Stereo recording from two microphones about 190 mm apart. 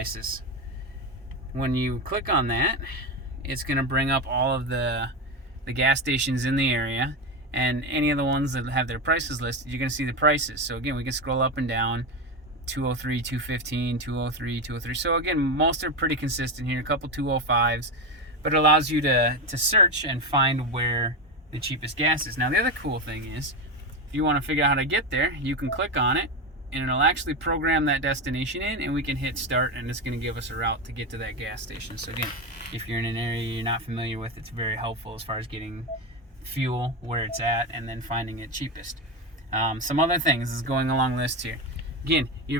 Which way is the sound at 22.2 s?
60° right (ahead or behind).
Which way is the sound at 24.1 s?
75° right (ahead or behind).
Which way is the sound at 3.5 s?
55° right (ahead or behind).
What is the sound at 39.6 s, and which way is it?
Speech, 40° right (ahead or behind).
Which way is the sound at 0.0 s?
50° right (ahead or behind).